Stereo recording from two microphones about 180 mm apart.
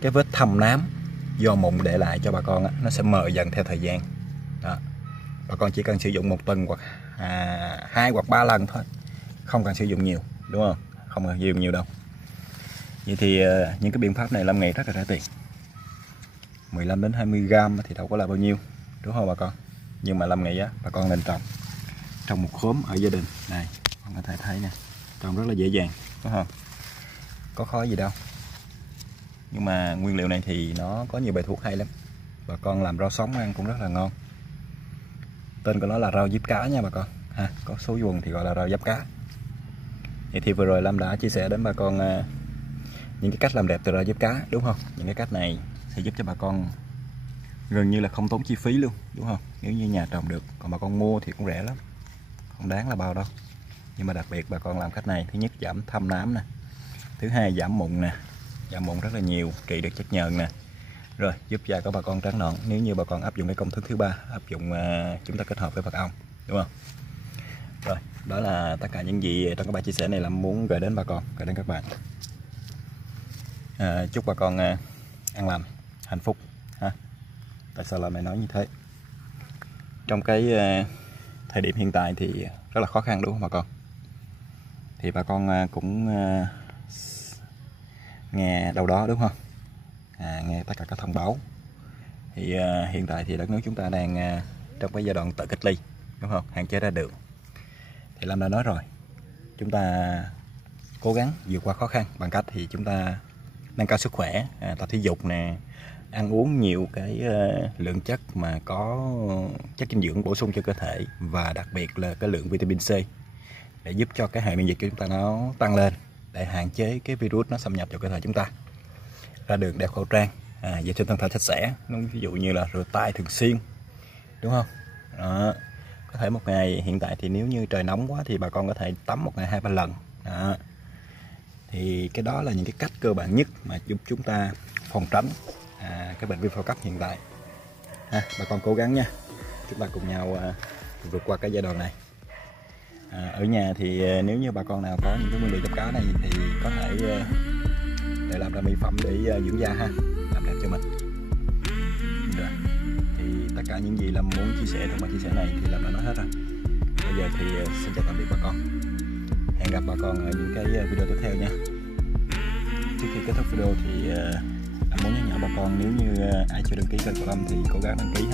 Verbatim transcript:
cái vết thâm nám do mụn để lại cho bà con á, nó sẽ mờ dần theo thời gian. Đó. Bà con chỉ cần sử dụng một tuần hoặc à, hai hoặc ba lần thôi, không cần sử dụng nhiều, đúng không? Không cần sử dụng nhiều đâu. Vậy thì à, những cái biện pháp này Lâm nghĩ rất là rẻ tiền, mười lăm đến hai mươi gram thì đâu có là bao nhiêu, đúng không bà con? Nhưng mà Lâm nghĩ á, bà con nên trồng trong một khóm ở gia đình này, con có thể thấy nè, trồng rất là dễ dàng, đúng không? Có khó gì đâu. Nhưng mà nguyên liệu này thì nó có nhiều bài thuốc hay lắm, bà con làm rau sống ăn cũng rất là ngon. Tên của nó là rau diếp cá nha bà con ha, có số vùng thì gọi là rau diếp cá. Vậy thì vừa rồi Lâm đã chia sẻ đến bà con uh, những cái cách làm đẹp từ rau diếp cá, đúng không? Những cái cách này sẽ giúp cho bà con gần như là không tốn chi phí luôn, đúng không? Nếu như nhà trồng được, còn bà con mua thì cũng rẻ lắm, không đáng là bao đâu. Nhưng mà đặc biệt bà con làm cách này, thứ nhất giảm thâm nám nè, thứ hai giảm mụn nè, giảm mụn rất là nhiều, trị được chất nhờn nè, rồi giúp da của bà con trắng nõn. Nếu như bà con áp dụng cái công thức thứ ba, áp dụng uh, chúng ta kết hợp với mật ong, đúng không? Rồi đó là tất cả những gì trong các bài chia sẻ này Lâm muốn gửi đến bà con, gửi đến các bạn. À, chúc bà con uh, an lành, hạnh phúc ha. Tại sao Lâm lại nói như thế? Trong cái uh, thời điểm hiện tại thì rất là khó khăn, đúng không bà con? Thì bà con uh, cũng uh, nghe đâu đó, đúng không? À, nghe tất cả các thông báo thì uh, hiện tại thì đất nước chúng ta đang uh, trong cái giai đoạn tự cách ly, đúng không? Hạn chế ra đường. Thì Lâm đã nói rồi, chúng ta cố gắng vượt qua khó khăn bằng cách thì chúng ta nâng cao sức khỏe, à, tập thể dục nè, ăn uống nhiều cái uh, lượng chất mà có chất dinh dưỡng bổ sung cho cơ thể, và đặc biệt là cái lượng vitamin C để giúp cho cái hệ miễn dịch của chúng ta nó tăng lên, để hạn chế cái virus nó xâm nhập vào cơ thể chúng ta. Ra đường đeo khẩu trang, à, vệ sinh thân thể sạch sẽ, ví dụ như là rửa tay thường xuyên, đúng không? Đó. Có thể một ngày, hiện tại thì nếu như trời nóng quá thì bà con có thể tắm một ngày hai ba lần. Đó. Thì cái đó là những cái cách cơ bản nhất mà giúp chúng ta phòng tránh à, cái bệnh viêm phổi cấp hiện tại. À, bà con cố gắng nha, chúng ta cùng nhau à, vượt qua cái giai đoạn này. À, ở nhà thì nếu như bà con nào có những cái nguyên liệu diếp cá này thì có thể để làm ra mỹ phẩm để dưỡng da ha, làm đẹp cho mình. Rồi. Thì tất cả những gì Lâm muốn chia sẻ trong bài chia sẻ này thì Lâm đã nói hết rồi. Bây giờ thì xin chào tạm biệt bà con. Hẹn gặp bà con ở những cái video tiếp theo nha. Trước khi kết thúc video thì Lâm muốn nhắc nhở bà con, nếu như ai chưa đăng ký kênh của Lâm thì cố gắng đăng ký.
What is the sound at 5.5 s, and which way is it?
Speech, centre (ahead or behind).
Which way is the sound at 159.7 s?
Centre (ahead or behind).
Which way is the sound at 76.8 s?
15° left (ahead or behind).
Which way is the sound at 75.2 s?
15° left (ahead or behind).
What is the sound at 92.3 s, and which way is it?
Speech, 5° left (ahead or behind).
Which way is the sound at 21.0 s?
15° left (ahead or behind).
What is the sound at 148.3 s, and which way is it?
Speech, centre (ahead or behind).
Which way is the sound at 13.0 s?
15° left (ahead or behind).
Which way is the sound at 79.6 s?
5° left (ahead or behind).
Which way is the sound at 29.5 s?
10° left (ahead or behind).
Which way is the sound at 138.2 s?
Centre (ahead or behind).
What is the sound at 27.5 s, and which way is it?
Speech, 10° left (ahead or behind).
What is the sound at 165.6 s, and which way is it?
Music, 20° left (ahead or behind).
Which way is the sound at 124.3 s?
15° left (ahead or behind).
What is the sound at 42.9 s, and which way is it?
Speech, 10° left (ahead or behind).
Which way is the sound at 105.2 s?
5° left (ahead or behind).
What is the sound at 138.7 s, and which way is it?
Speech, 15° left (ahead or behind).